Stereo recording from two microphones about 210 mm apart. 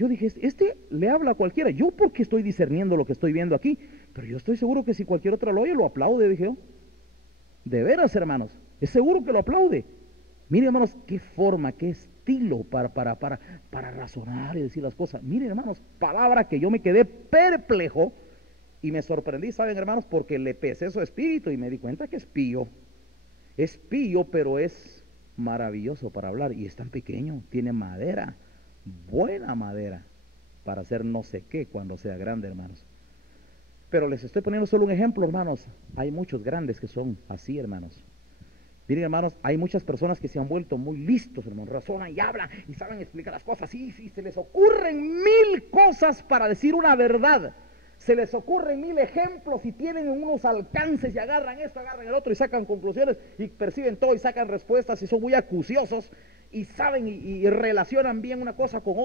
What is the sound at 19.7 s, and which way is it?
A man's voice, 50° right (ahead or behind).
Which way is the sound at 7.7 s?
50° right (ahead or behind).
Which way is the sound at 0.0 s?
45° right (ahead or behind).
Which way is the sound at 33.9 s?
50° right (ahead or behind).